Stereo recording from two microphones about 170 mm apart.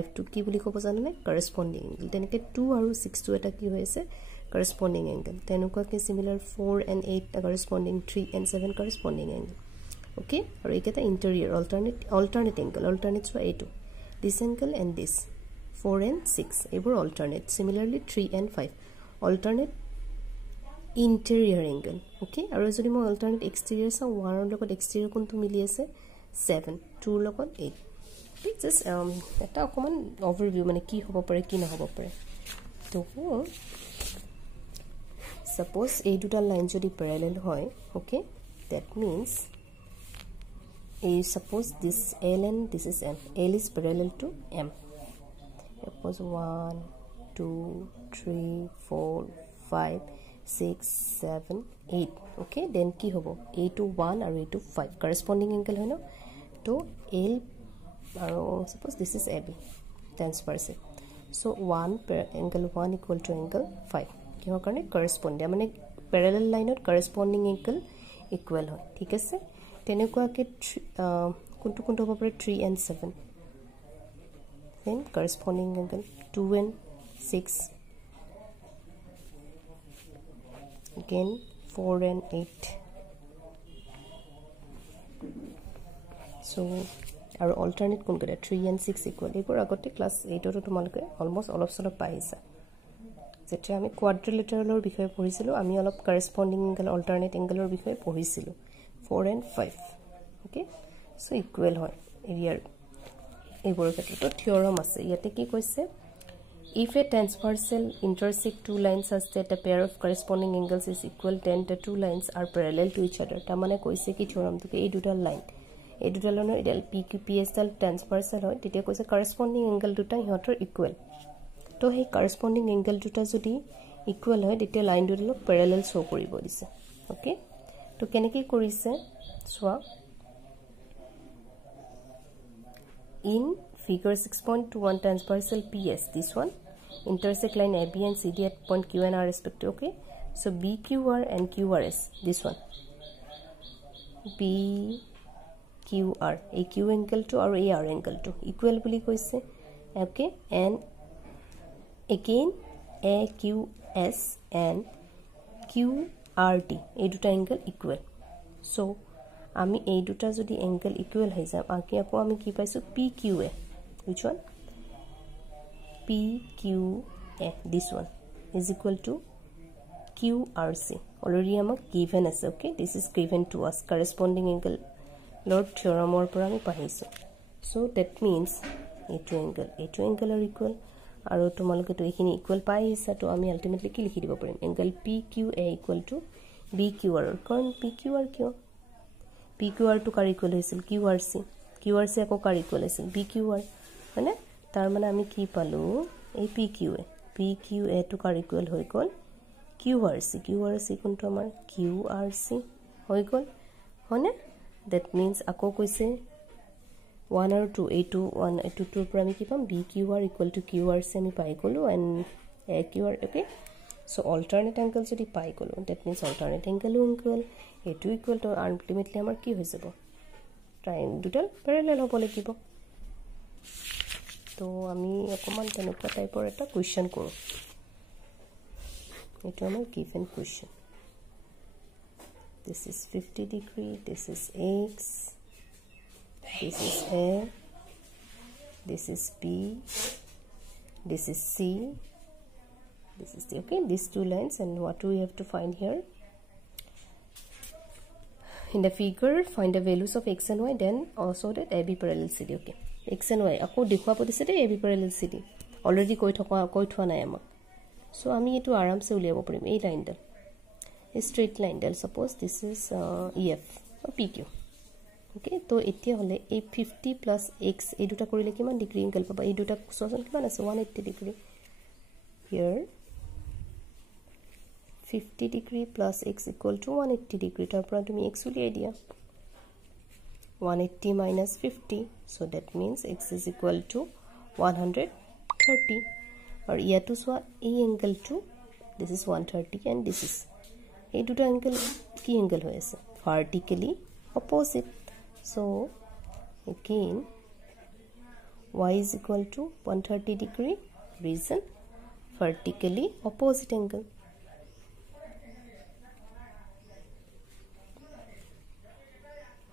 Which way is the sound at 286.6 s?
20° right (ahead or behind).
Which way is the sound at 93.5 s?
20° right (ahead or behind).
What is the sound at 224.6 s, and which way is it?
Speech, centre (ahead or behind).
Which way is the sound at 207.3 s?
25° right (ahead or behind).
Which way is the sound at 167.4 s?
15° right (ahead or behind).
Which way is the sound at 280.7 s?
15° right (ahead or behind).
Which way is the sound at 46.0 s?
15° right (ahead or behind).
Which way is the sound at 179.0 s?
15° right (ahead or behind).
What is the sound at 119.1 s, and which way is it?
A woman's voice, 15° right (ahead or behind).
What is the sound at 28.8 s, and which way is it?
A woman's voice, 15° right (ahead or behind).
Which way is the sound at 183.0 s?
30° right (ahead or behind).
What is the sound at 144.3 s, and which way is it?
Speech, 25° right (ahead or behind).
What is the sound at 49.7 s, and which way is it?
Speech, 20° right (ahead or behind).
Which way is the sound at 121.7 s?
15° right (ahead or behind).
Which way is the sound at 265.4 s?
20° right (ahead or behind).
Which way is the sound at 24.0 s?
15° right (ahead or behind).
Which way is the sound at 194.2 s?
10° right (ahead or behind).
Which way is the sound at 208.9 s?
30° right (ahead or behind).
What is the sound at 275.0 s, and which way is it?
Speech, 15° right (ahead or behind).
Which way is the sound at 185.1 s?
20° right (ahead or behind).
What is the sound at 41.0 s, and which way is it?
Speech, 20° right (ahead or behind).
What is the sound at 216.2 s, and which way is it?
Speech, 15° right (ahead or behind).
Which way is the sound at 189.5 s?
15° right (ahead or behind).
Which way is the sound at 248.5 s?
10° right (ahead or behind).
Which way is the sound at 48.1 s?
20° right (ahead or behind).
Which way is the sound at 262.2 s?
20° right (ahead or behind).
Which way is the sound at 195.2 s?
10° right (ahead or behind).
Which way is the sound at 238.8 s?
15° right (ahead or behind).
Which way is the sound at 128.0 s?
15° right (ahead or behind).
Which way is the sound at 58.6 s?
20° right (ahead or behind).